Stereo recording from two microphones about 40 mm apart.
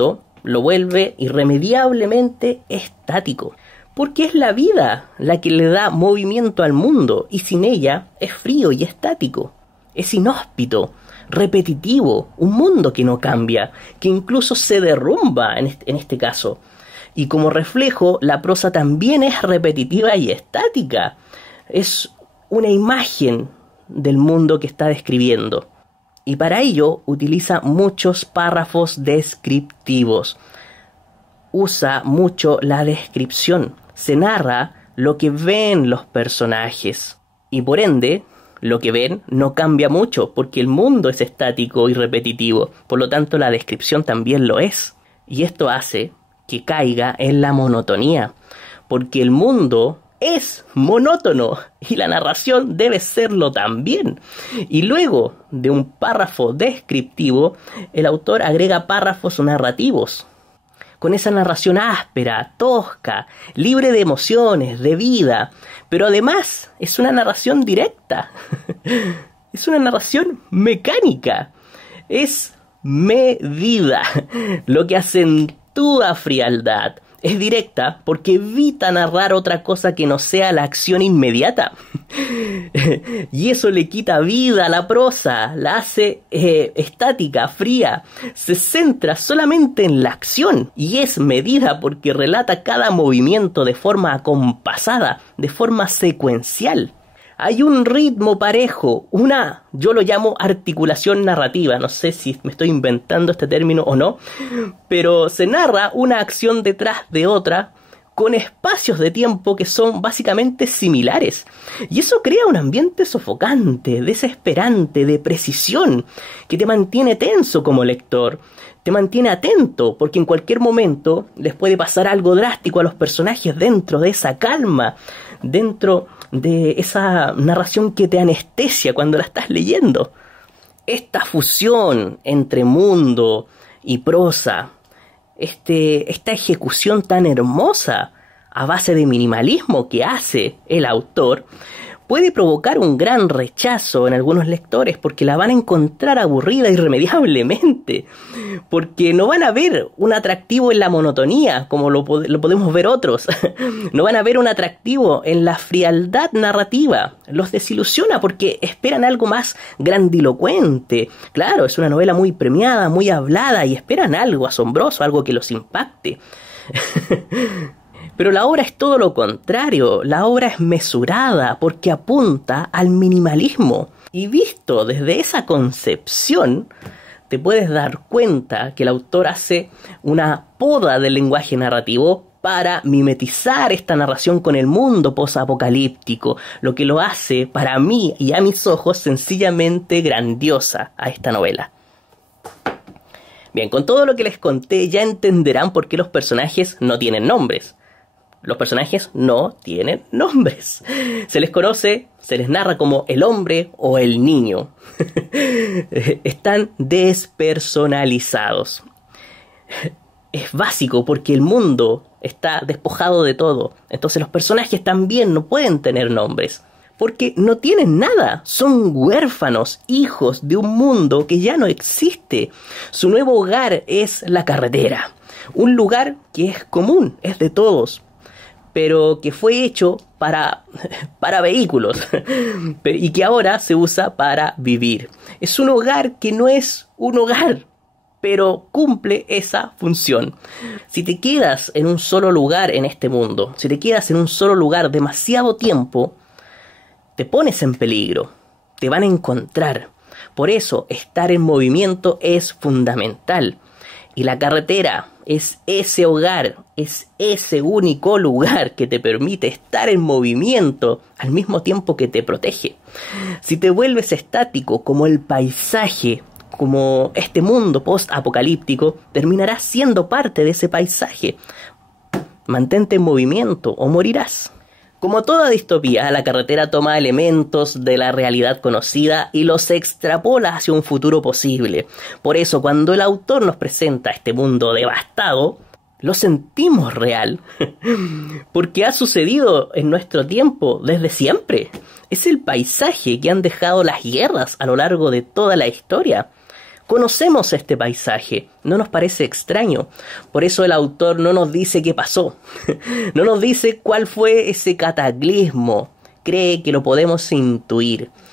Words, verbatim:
lo vuelve irremediablemente estático. Porque es la vida la que le da movimiento al mundo, y sin ella es frío y estático. Es inhóspito, repetitivo, un mundo que no cambia, que incluso se derrumba en este, en este caso. Y como reflejo, la prosa también es repetitiva y estática. Es una imagen del mundo que está describiendo. Y para ello utiliza muchos párrafos descriptivos. Usa mucho la descripción. Se narra lo que ven los personajes. Y por ende, lo que ven no cambia mucho, porque el mundo es estático y repetitivo. Por lo tanto, la descripción también lo es. Y esto hace que caiga en la monotonía, porque el mundo es monótono y la narración debe serlo también. Y luego de un párrafo descriptivo, el autor agrega párrafos narrativos, con esa narración áspera, tosca, libre de emociones, de vida, pero además es una narración directa, es una narración mecánica, es medida, lo que acentúa frialdad. Es directa porque evita narrar otra cosa que no sea la acción inmediata. Y eso le quita vida a la prosa, la hace eh, estática, fría. Se centra solamente en la acción y es medida porque relata cada movimiento de forma acompasada, de forma secuencial. Hay un ritmo parejo, una, yo lo llamo articulación narrativa, no sé si me estoy inventando este término o no, pero se narra una acción detrás de otra con espacios de tiempo que son básicamente similares. Y eso crea un ambiente sofocante, desesperante, de precisión, que te mantiene tenso como lector, te mantiene atento, porque en cualquier momento les puede pasar algo drástico a los personajes dentro de esa calma, dentro de esa narración que te anestesia cuando la estás leyendo. Esta fusión entre mundo y prosa, este, esta ejecución tan hermosa a base de minimalismo que hace el autor, puede provocar un gran rechazo en algunos lectores porque la van a encontrar aburrida irremediablemente, porque no van a ver un atractivo en la monotonía como lo, lo podemos ver otros, no van a ver un atractivo en la frialdad narrativa, los desilusiona porque esperan algo más grandilocuente. Claro, es una novela muy premiada, muy hablada y esperan algo asombroso, algo que los impacte. Pero la obra es todo lo contrario, la obra es mesurada porque apunta al minimalismo. Y visto desde esa concepción, te puedes dar cuenta que el autor hace una poda del lenguaje narrativo para mimetizar esta narración con el mundo posapocalíptico, lo que lo hace, para mí y a mis ojos, sencillamente grandiosa a esta novela. Bien, con todo lo que les conté ya entenderán por qué los personajes no tienen nombres. Los personajes no tienen nombres. Se les conoce, se les narra como el hombre o el niño. Están despersonalizados. Es básico porque el mundo está despojado de todo. Entonces los personajes también no pueden tener nombres. Porque no tienen nada. Son huérfanos, hijos de un mundo que ya no existe. Su nuevo hogar es la carretera. Un lugar que es común, es de todos. Pero que fue hecho para, para vehículos y que ahora se usa para vivir. Es un hogar que no es un hogar, pero cumple esa función. Si te quedas en un solo lugar en este mundo, si te quedas en un solo lugar demasiado tiempo, te pones en peligro, te van a encontrar. Por eso, estar en movimiento es fundamental. Y la carretera es ese hogar, es ese único lugar que te permite estar en movimiento al mismo tiempo que te protege. Si te vuelves estático como el paisaje, como este mundo post-apocalíptico, terminarás siendo parte de ese paisaje. Mantente en movimiento o morirás. Como toda distopía, la carretera toma elementos de la realidad conocida y los extrapola hacia un futuro posible. Por eso, cuando el autor nos presenta este mundo devastado, lo sentimos real. Porque ha sucedido en nuestro tiempo desde siempre. Es el paisaje que han dejado las guerras a lo largo de toda la historia. Conocemos este paisaje, no nos parece extraño. Por eso el autor no nos dice qué pasó, no nos dice cuál fue ese cataclismo, cree que lo podemos intuir.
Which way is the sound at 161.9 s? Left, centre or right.
Left.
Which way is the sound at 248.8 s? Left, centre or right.
Left.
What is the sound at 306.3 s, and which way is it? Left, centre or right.
Speech, left.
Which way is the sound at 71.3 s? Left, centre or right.
Left.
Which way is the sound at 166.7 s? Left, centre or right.
Left.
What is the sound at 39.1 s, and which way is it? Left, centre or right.
Speech, left.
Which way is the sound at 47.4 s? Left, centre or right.
Left.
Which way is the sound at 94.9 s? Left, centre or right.
Left.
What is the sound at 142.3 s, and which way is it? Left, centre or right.
Speech, left.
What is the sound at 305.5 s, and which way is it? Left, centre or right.
Speech, left.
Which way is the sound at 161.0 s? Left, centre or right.
Left.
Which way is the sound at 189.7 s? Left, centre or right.
Left.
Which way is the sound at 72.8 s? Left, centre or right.
Left.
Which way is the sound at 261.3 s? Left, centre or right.
Left.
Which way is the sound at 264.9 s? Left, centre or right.
Left.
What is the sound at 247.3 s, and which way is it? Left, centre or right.
Speech, left.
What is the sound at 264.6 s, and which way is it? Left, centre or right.
Speech, left.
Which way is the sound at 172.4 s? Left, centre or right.
Left.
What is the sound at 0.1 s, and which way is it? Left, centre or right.
Speech, left.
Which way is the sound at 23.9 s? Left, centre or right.
Left.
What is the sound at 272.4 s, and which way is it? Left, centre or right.
Speech, left.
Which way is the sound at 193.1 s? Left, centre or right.
Left.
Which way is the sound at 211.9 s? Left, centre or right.
Left.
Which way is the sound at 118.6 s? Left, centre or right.
Left.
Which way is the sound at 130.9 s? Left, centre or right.
Left.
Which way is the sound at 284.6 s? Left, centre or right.
Left.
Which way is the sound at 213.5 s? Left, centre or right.
Left.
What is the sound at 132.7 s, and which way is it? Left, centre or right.
Speech, left.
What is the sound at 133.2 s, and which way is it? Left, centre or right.
Speech, left.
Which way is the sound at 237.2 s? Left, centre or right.
Left.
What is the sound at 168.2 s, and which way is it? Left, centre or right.
Speech, left.